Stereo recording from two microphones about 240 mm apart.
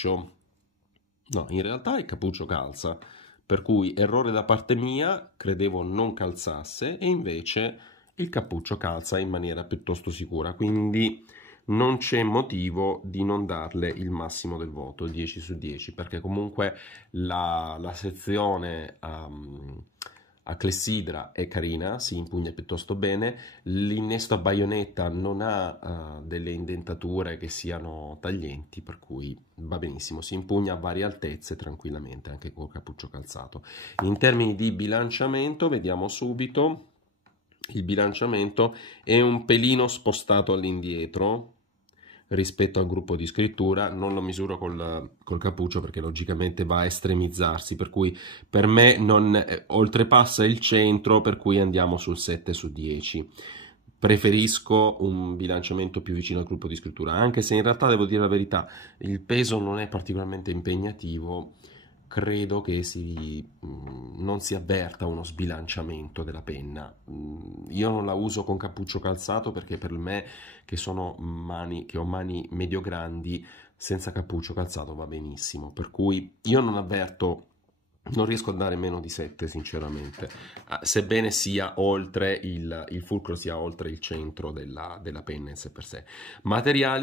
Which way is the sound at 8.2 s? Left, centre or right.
Centre.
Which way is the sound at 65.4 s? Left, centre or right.
Centre.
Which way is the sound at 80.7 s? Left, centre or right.
Centre.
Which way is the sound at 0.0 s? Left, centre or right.
Left.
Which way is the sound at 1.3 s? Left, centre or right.
Left.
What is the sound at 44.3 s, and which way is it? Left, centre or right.
Speech, centre.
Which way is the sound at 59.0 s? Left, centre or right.
Centre.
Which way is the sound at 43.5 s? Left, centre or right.
Centre.